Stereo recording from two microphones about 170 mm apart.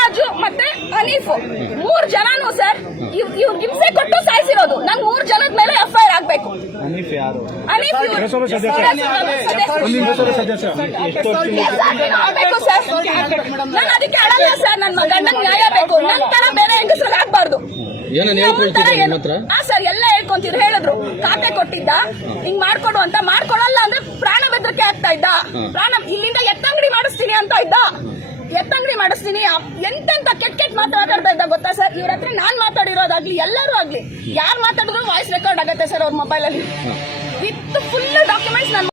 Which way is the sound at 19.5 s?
15° left (ahead or behind).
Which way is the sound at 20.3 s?
15° left (ahead or behind).